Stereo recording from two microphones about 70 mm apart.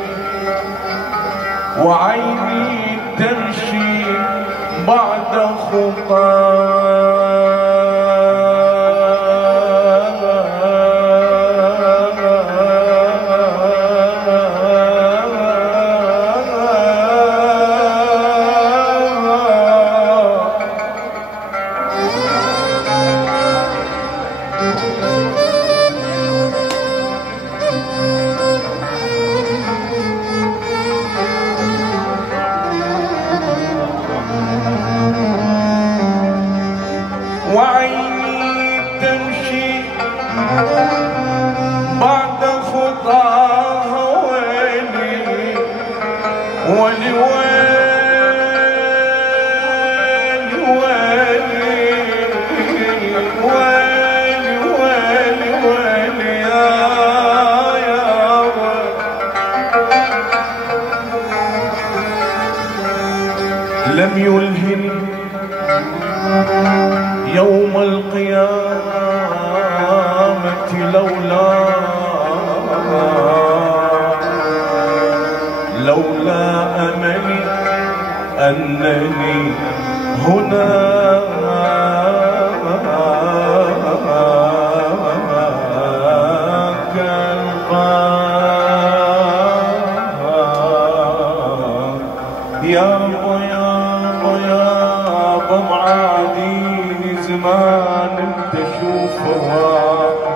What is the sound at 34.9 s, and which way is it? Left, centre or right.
Music, centre.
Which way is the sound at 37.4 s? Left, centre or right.
Centre.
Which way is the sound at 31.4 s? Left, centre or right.
Centre.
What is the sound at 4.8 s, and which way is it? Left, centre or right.
Mantra, centre.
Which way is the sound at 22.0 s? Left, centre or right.
Centre.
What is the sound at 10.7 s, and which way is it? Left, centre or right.
Music, centre.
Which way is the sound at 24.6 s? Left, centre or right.
Centre.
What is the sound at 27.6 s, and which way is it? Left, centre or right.
Music, right.